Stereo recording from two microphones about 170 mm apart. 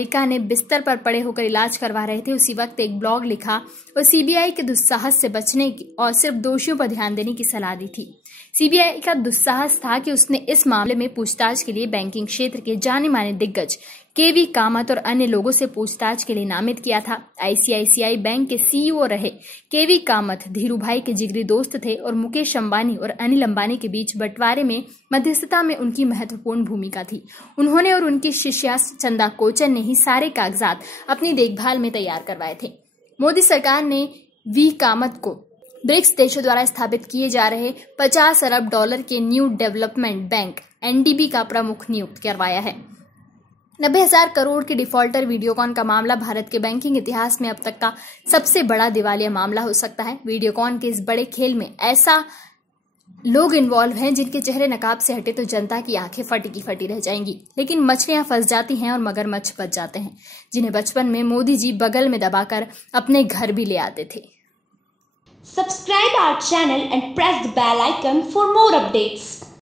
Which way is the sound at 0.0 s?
15° left (ahead or behind).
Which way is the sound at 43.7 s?
25° left (ahead or behind).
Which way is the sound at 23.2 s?
10° left (ahead or behind).